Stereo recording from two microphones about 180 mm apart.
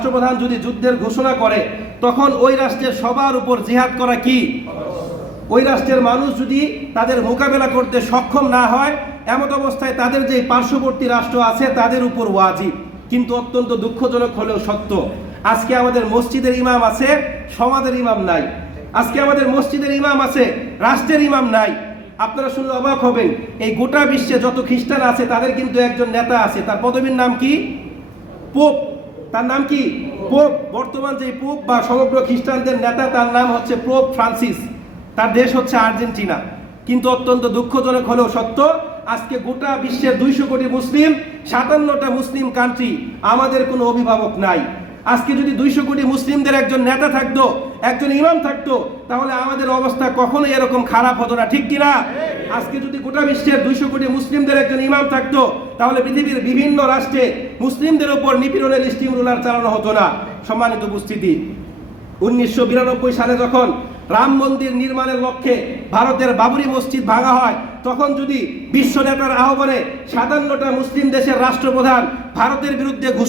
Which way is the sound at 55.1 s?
10° right (ahead or behind).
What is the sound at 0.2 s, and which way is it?
A man's voice, 10° right (ahead or behind).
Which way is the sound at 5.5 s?
10° right (ahead or behind).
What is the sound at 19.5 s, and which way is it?
A man's voice, 10° right (ahead or behind).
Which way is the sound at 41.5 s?
10° right (ahead or behind).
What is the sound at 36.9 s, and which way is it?
A man's voice, 10° right (ahead or behind).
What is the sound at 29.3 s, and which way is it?
A man's voice, 15° right (ahead or behind).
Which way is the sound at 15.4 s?
15° right (ahead or behind).